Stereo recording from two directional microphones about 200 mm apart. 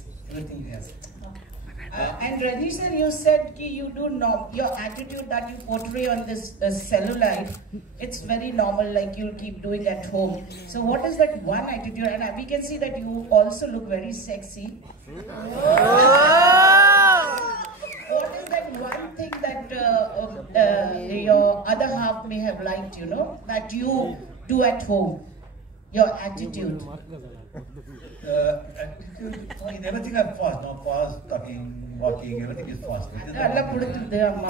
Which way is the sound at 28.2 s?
45° left (ahead or behind).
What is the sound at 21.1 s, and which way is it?
A woman's voice, 45° left (ahead or behind).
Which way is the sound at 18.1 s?
40° left (ahead or behind).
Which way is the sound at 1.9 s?
40° left (ahead or behind).